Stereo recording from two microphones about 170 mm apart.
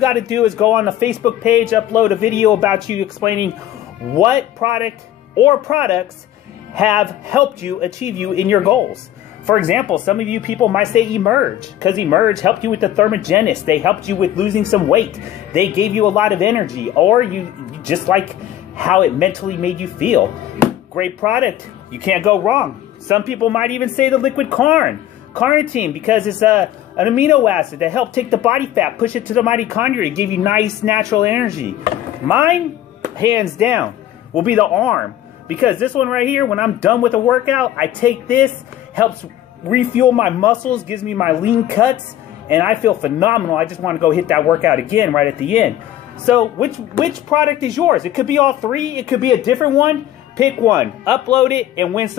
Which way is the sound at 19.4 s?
45° left (ahead or behind).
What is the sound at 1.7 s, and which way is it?
A man's voice, 5° left (ahead or behind).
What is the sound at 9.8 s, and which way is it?
Speech, 10° left (ahead or behind).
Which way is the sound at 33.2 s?
20° right (ahead or behind).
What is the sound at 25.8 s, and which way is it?
Speech, 10° right (ahead or behind).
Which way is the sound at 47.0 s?
20° right (ahead or behind).